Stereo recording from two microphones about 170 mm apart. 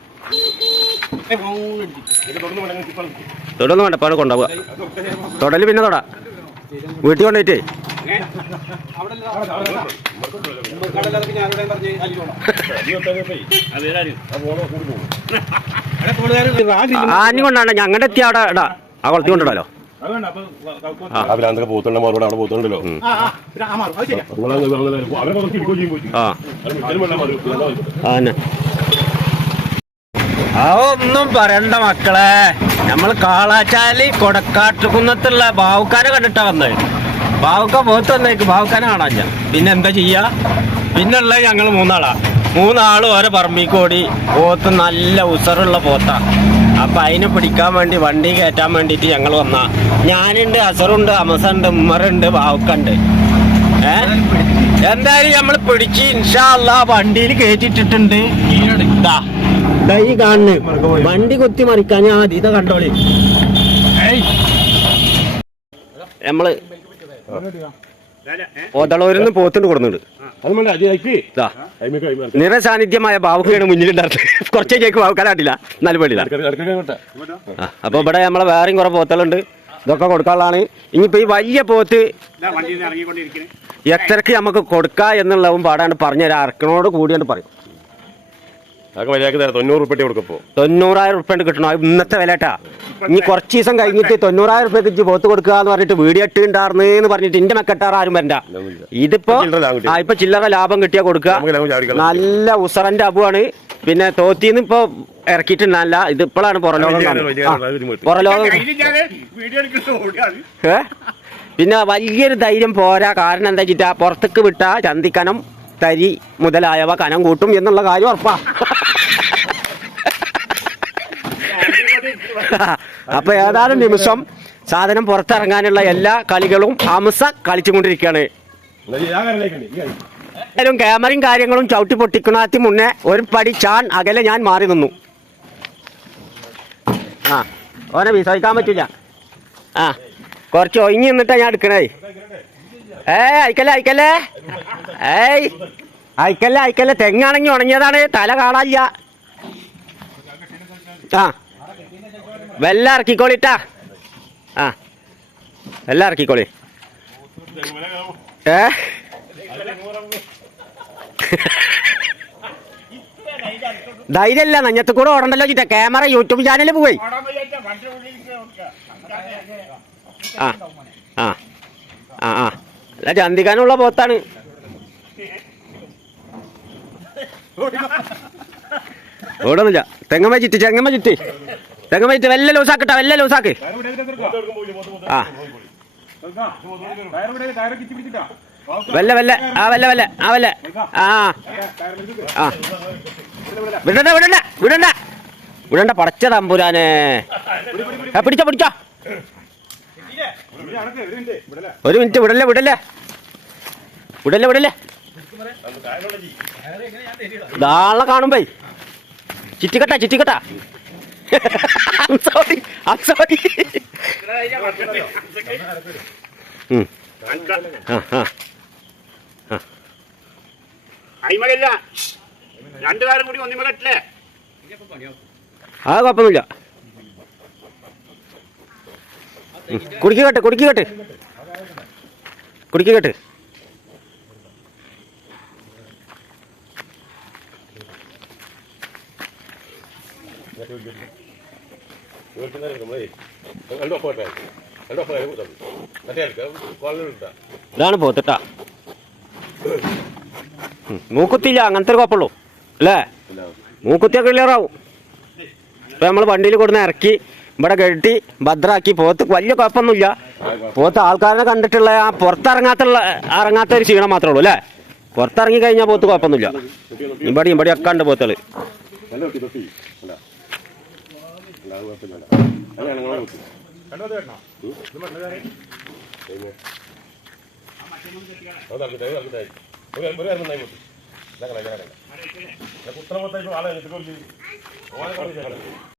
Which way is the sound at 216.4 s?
10° right (ahead or behind).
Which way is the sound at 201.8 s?
20° right (ahead or behind).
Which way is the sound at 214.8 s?
90° right.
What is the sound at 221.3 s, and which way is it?
A man's voice, 45° right (ahead or behind).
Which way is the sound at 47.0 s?
25° right (ahead or behind).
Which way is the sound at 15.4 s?
90° right.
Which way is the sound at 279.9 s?
5° right (ahead or behind).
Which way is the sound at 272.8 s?
50° left (ahead or behind).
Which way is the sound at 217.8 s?
5° right (ahead or behind).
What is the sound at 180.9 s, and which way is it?
Speech, 30° right (ahead or behind).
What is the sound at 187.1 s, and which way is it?
Speech, 25° left (ahead or behind).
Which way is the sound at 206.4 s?
5° right (ahead or behind).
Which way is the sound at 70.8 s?
35° left (ahead or behind).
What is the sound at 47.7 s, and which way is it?
Speech, 20° right (ahead or behind).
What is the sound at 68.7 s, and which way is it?
Speech, 5° right (ahead or behind).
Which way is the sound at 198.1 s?
10° right (ahead or behind).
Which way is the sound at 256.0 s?
10° right (ahead or behind).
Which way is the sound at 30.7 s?
30° right (ahead or behind).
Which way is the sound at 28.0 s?
15° left (ahead or behind).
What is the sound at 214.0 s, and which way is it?
Speech, 20° right (ahead or behind).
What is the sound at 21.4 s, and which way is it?
Speech, 55° right (ahead or behind).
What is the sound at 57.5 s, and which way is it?
Speech, 25° right (ahead or behind).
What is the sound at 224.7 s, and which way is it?
A man's voice, 85° right.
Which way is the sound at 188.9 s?
10° right (ahead or behind).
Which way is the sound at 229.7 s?
20° right (ahead or behind).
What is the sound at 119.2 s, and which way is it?
Duck, 5° right (ahead or behind).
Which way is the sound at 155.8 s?
5° right (ahead or behind).